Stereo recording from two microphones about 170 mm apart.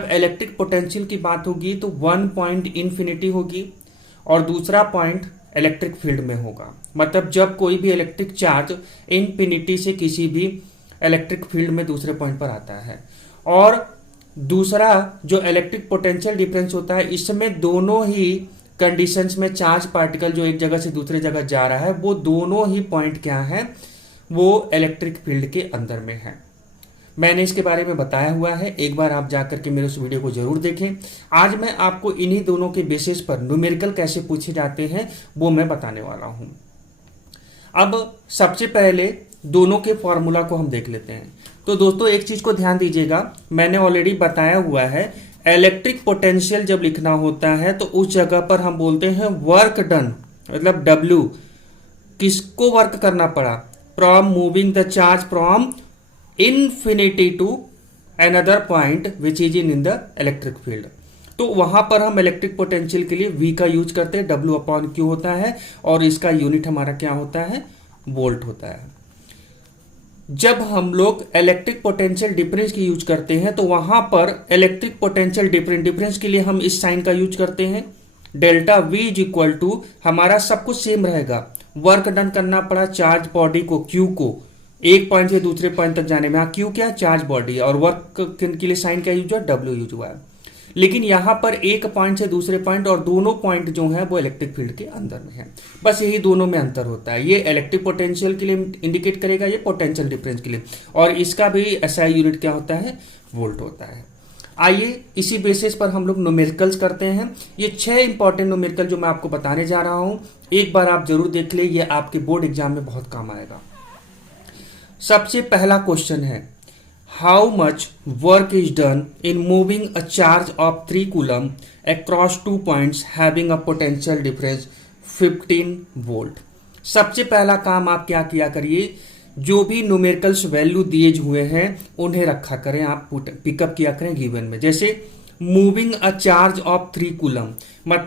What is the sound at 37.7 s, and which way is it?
Speech, 30° left (ahead or behind).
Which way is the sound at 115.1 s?
30° left (ahead or behind).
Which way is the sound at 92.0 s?
30° left (ahead or behind).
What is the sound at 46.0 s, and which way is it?
Speech, 35° left (ahead or behind).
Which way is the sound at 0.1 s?
30° left (ahead or behind).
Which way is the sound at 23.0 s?
30° left (ahead or behind).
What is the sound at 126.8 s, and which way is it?
A man's voice, 30° left (ahead or behind).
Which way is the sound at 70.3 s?
35° left (ahead or behind).